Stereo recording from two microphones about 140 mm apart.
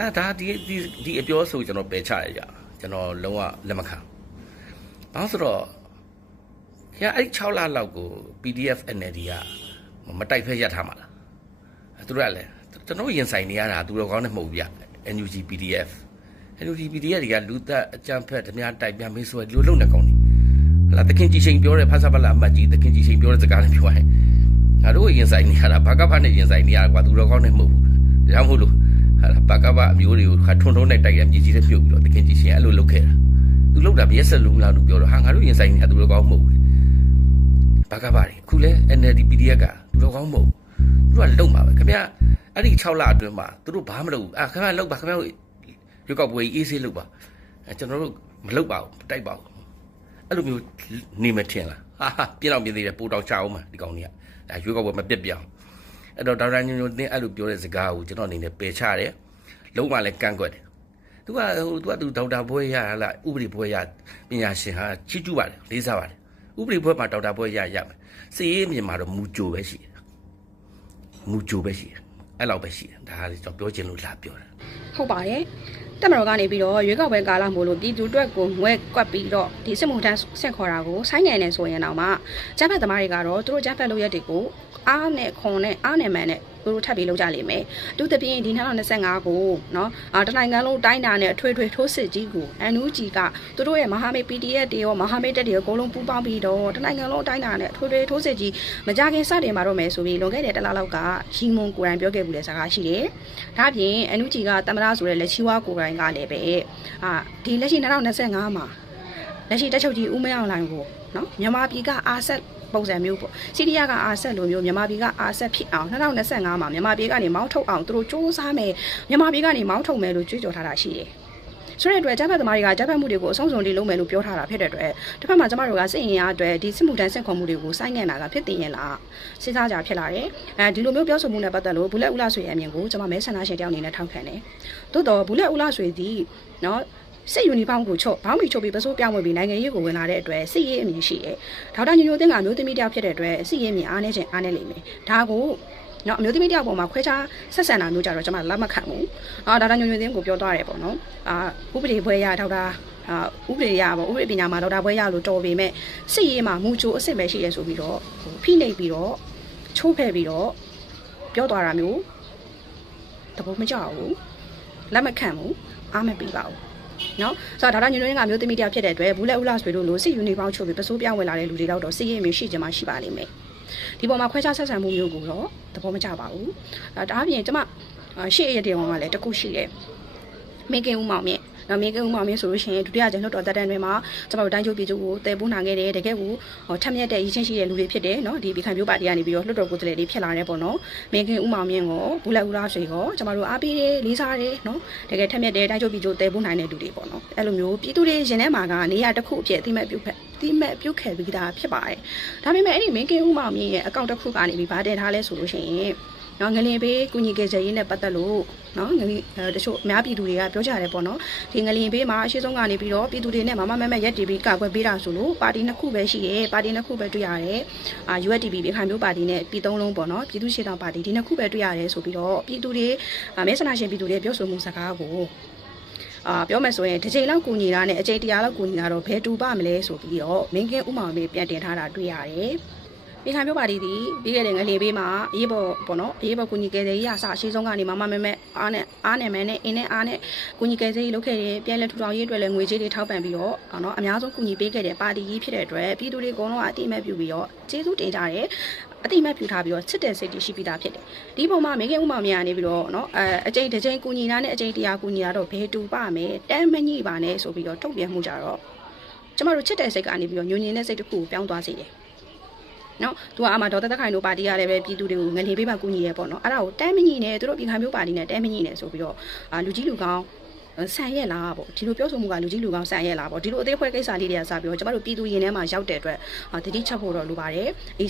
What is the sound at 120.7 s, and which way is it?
A woman's voice, 20° left (ahead or behind).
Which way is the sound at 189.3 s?
5° left (ahead or behind).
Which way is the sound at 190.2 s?
10° left (ahead or behind).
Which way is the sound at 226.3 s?
15° left (ahead or behind).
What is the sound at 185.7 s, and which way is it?
A woman's voice, 20° left (ahead or behind).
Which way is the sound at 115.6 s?
20° left (ahead or behind).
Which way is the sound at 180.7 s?
20° left (ahead or behind).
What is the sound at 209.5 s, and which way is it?
Speech, 20° left (ahead or behind).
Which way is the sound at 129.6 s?
20° left (ahead or behind).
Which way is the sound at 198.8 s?
20° left (ahead or behind).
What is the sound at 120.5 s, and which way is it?
Speech, 5° left (ahead or behind).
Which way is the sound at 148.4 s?
20° left (ahead or behind).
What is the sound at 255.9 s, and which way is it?
Speech, centre (ahead or behind).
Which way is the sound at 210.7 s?
5° left (ahead or behind).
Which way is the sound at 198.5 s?
Centre (ahead or behind).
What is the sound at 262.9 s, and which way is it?
Speech, 20° left (ahead or behind).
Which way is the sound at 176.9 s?
15° left (ahead or behind).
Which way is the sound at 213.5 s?
10° left (ahead or behind).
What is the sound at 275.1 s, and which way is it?
Speech, 20° left (ahead or behind).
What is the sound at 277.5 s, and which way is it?
Speech, 20° left (ahead or behind).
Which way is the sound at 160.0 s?
15° left (ahead or behind).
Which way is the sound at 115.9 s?
5° left (ahead or behind).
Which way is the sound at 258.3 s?
Centre (ahead or behind).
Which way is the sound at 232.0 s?
20° left (ahead or behind).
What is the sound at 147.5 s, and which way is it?
Speech, centre (ahead or behind).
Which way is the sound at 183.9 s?
15° left (ahead or behind).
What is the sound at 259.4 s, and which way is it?
Speech, 20° left (ahead or behind).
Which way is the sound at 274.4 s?
Centre (ahead or behind).